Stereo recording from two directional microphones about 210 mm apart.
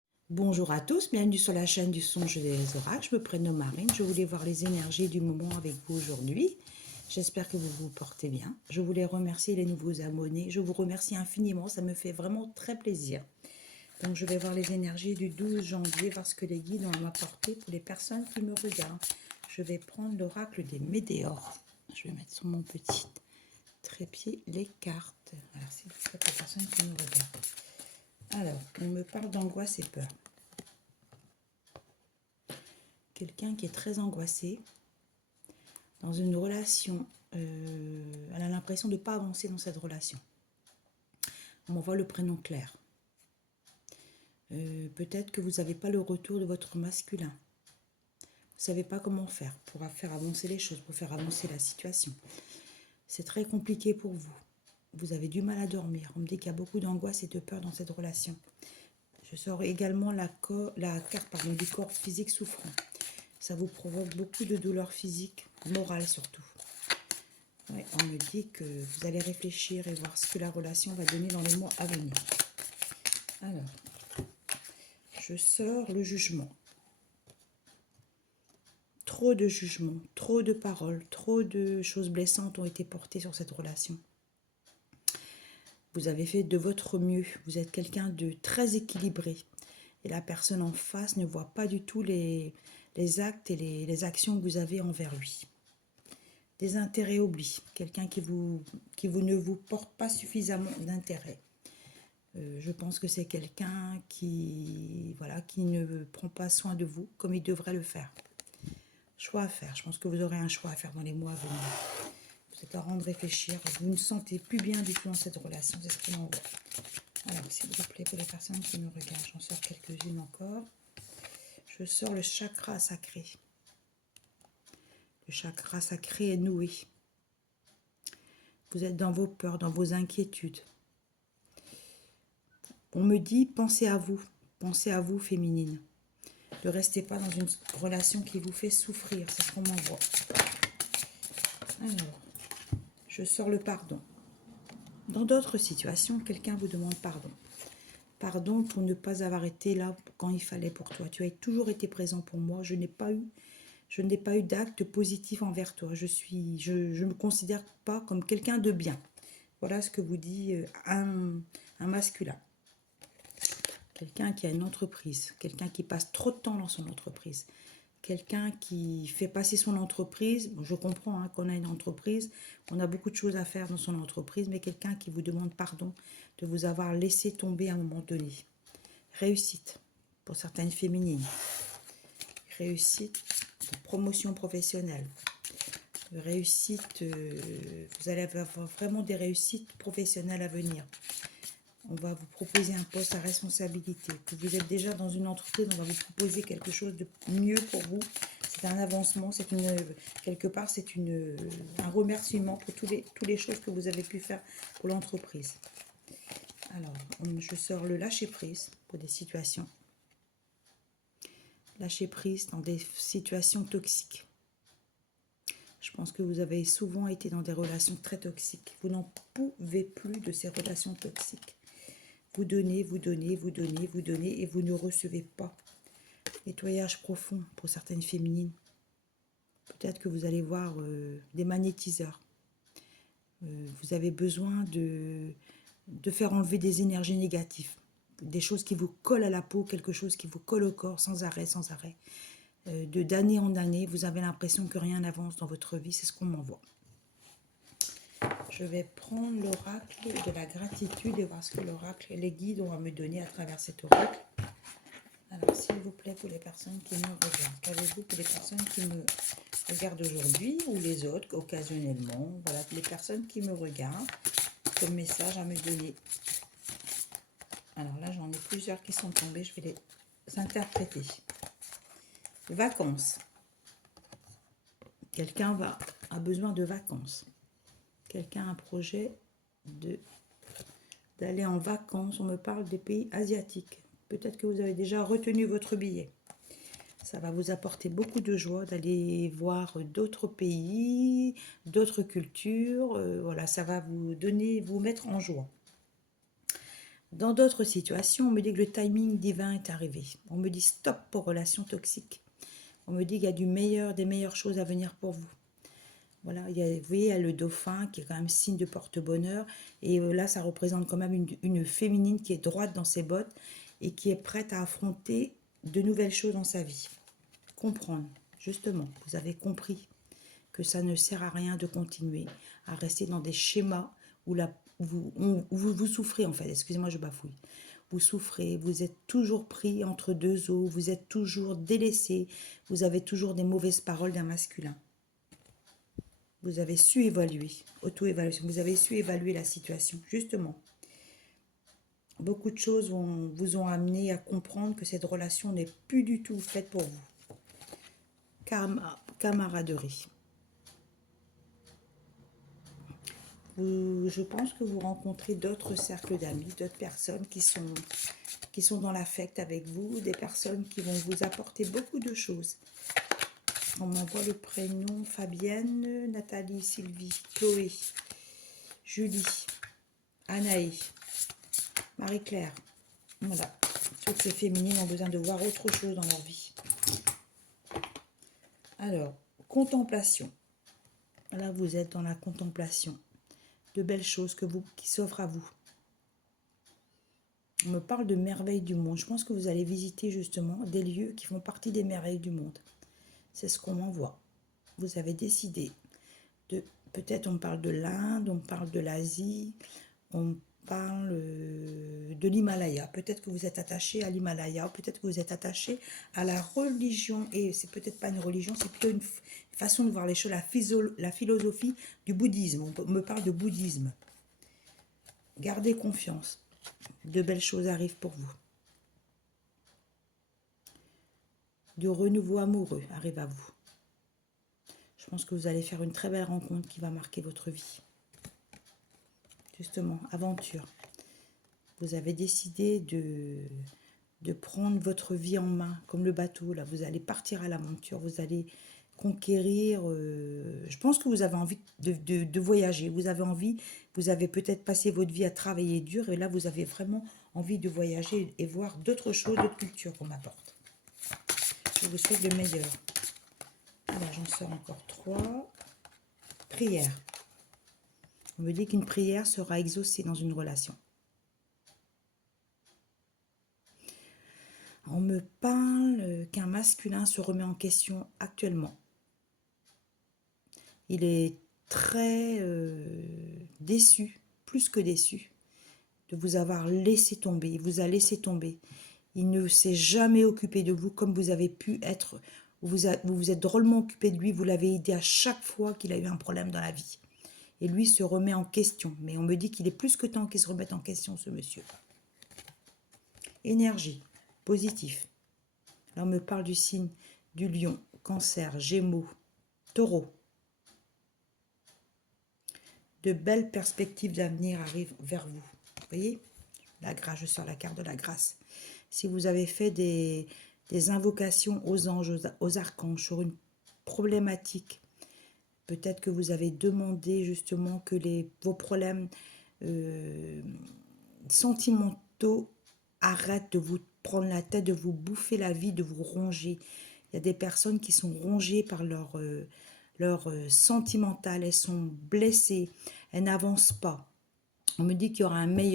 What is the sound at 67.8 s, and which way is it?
Speech, 55° left (ahead or behind).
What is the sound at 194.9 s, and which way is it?
Speech, 40° left (ahead or behind).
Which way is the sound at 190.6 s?
55° left (ahead or behind).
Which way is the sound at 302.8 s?
35° left (ahead or behind).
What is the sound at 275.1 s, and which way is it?
Speech, 40° left (ahead or behind).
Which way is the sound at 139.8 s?
50° left (ahead or behind).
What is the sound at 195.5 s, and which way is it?
Speech, 55° left (ahead or behind).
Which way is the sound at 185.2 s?
55° left (ahead or behind).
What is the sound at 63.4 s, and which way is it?
Speech, 35° left (ahead or behind).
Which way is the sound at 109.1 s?
35° left (ahead or behind).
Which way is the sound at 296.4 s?
40° left (ahead or behind).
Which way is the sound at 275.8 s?
50° left (ahead or behind).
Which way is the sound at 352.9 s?
35° left (ahead or behind).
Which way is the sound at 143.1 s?
40° left (ahead or behind).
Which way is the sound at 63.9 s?
55° left (ahead or behind).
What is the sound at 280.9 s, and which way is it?
Speech, 40° left (ahead or behind).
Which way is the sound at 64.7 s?
35° left (ahead or behind).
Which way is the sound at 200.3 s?
40° left (ahead or behind).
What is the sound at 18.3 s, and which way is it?
Speech, 50° left (ahead or behind).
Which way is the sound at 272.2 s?
45° left (ahead or behind).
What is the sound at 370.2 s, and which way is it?
Speech, 35° left (ahead or behind).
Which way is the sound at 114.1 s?
40° left (ahead or behind).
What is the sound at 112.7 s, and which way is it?
Speech, 35° left (ahead or behind).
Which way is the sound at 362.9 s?
55° left (ahead or behind).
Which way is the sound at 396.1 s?
35° left (ahead or behind).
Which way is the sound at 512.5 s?
35° left (ahead or behind).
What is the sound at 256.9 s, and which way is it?
Speech, 55° left (ahead or behind).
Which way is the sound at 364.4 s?
40° left (ahead or behind).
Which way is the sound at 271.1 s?
50° left (ahead or behind).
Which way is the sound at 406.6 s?
30° left (ahead or behind).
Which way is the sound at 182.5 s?
35° left (ahead or behind).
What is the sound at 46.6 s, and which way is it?
Speech, 35° left (ahead or behind).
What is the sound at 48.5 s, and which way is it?
Speech, 35° left (ahead or behind).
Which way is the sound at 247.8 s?
45° left (ahead or behind).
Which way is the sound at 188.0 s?
35° left (ahead or behind).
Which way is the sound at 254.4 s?
50° left (ahead or behind).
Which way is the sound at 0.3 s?
35° left (ahead or behind).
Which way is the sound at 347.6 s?
50° left (ahead or behind).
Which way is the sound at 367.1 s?
55° left (ahead or behind).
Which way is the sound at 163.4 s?
45° left (ahead or behind).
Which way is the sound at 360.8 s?
50° left (ahead or behind).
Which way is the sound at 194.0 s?
55° left (ahead or behind).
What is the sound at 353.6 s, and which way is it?
Speech, 40° left (ahead or behind).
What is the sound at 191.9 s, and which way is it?
Speech, 35° left (ahead or behind).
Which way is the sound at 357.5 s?
55° left (ahead or behind).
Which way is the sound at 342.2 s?
40° left (ahead or behind).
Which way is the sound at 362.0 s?
35° left (ahead or behind).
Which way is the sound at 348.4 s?
35° left (ahead or behind).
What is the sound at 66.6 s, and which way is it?
Scissors, 55° left (ahead or behind).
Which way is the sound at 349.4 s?
35° left (ahead or behind).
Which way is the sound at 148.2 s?
35° left (ahead or behind).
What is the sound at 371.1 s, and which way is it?
Shuffling cards, 55° left (ahead or behind).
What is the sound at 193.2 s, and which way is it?
Speech, 35° left (ahead or behind).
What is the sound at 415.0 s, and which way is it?
Speech, 40° left (ahead or behind).